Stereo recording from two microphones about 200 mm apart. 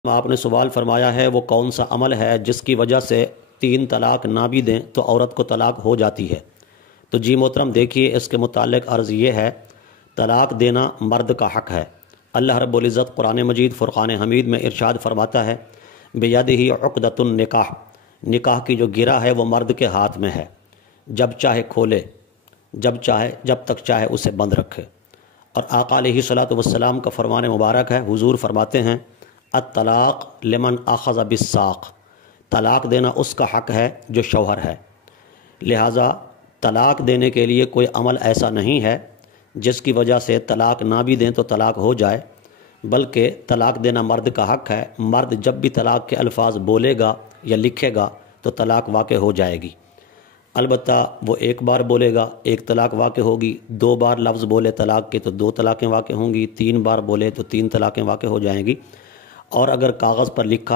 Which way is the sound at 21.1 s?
45° left (ahead or behind).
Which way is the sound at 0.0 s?
45° left (ahead or behind).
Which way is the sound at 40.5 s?
45° left (ahead or behind).